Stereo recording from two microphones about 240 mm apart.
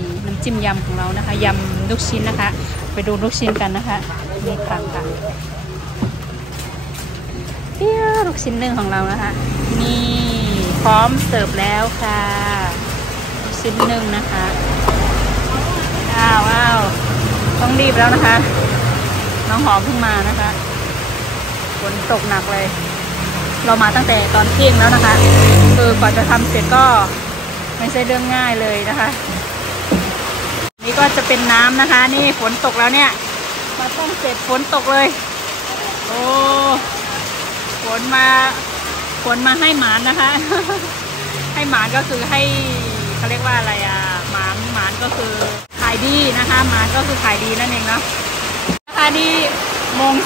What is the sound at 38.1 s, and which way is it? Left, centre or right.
Speech, centre.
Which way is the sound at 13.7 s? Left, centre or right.
Centre.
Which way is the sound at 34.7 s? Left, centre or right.
Centre.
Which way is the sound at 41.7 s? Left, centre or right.
Centre.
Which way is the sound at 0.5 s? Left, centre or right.
Centre.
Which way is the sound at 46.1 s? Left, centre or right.
Centre.